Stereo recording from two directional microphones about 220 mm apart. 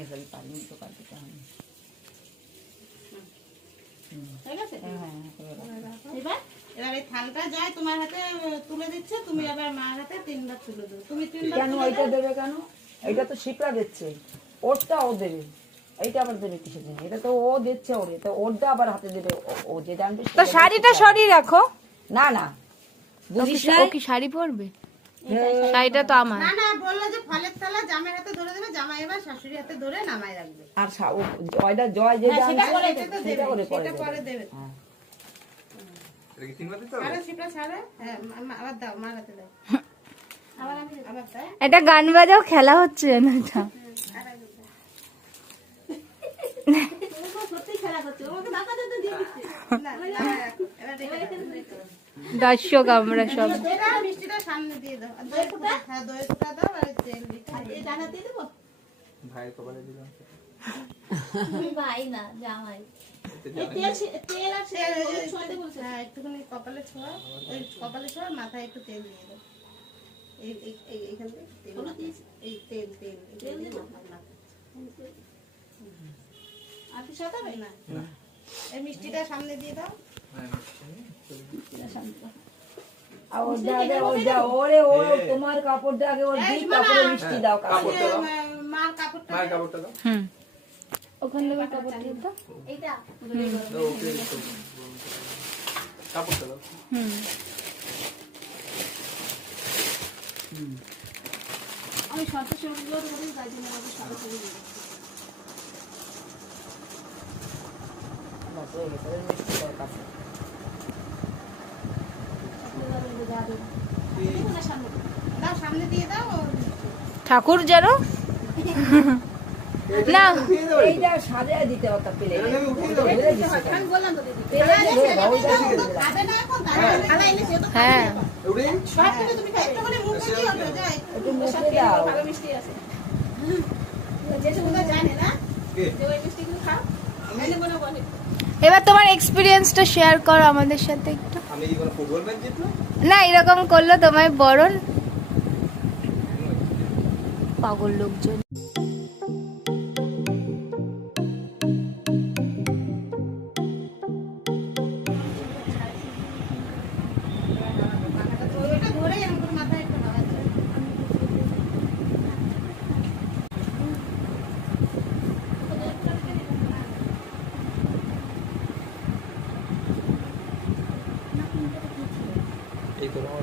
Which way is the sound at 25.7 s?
Centre (ahead or behind).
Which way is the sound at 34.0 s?
Centre (ahead or behind).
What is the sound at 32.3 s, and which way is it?
A woman's voice, 20° left (ahead or behind).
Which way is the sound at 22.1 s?
15° right (ahead or behind).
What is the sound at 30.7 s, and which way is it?
Speech, 40° right (ahead or behind).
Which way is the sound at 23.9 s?
5° left (ahead or behind).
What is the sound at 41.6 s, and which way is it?
A woman's voice, 5° right (ahead or behind).